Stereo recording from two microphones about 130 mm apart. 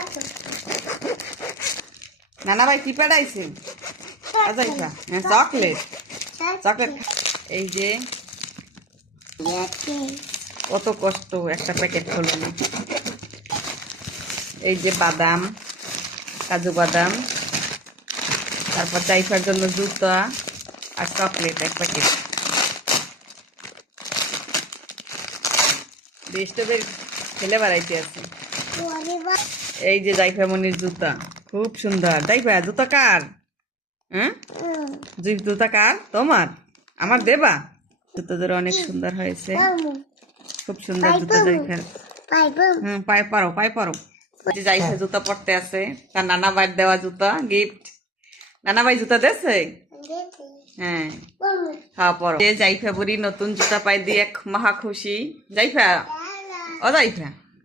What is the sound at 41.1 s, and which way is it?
A child's voice, 70° left (ahead or behind).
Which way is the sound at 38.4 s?
60° left (ahead or behind).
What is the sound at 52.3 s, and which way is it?
Speech, centre (ahead or behind).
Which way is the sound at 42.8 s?
5° right (ahead or behind).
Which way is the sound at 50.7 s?
10° right (ahead or behind).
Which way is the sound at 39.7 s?
30° left (ahead or behind).